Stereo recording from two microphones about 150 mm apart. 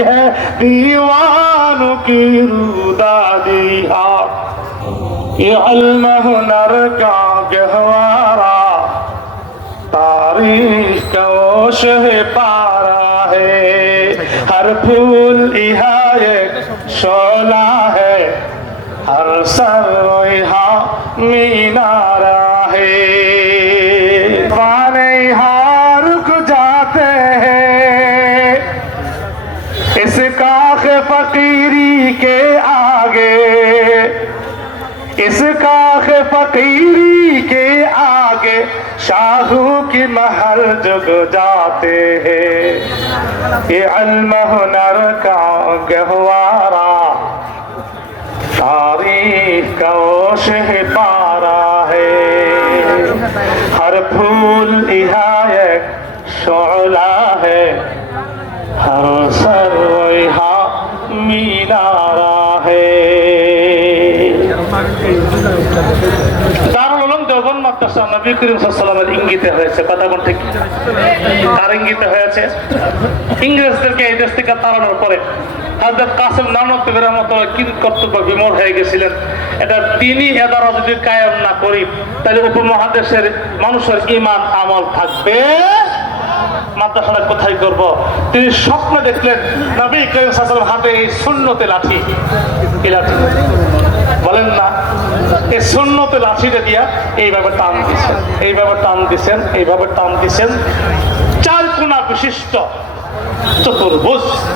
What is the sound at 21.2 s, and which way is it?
Music, 45° right (ahead or behind).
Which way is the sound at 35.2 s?
50° right (ahead or behind).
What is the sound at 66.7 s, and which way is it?
A man's voice, 60° right (ahead or behind).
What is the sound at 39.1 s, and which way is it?
Speech, 45° right (ahead or behind).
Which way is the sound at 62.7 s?
50° right (ahead or behind).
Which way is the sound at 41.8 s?
60° right (ahead or behind).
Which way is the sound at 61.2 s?
50° right (ahead or behind).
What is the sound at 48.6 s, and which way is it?
Music, 55° right (ahead or behind).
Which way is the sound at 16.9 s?
50° right (ahead or behind).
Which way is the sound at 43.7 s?
55° right (ahead or behind).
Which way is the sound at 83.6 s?
65° right (ahead or behind).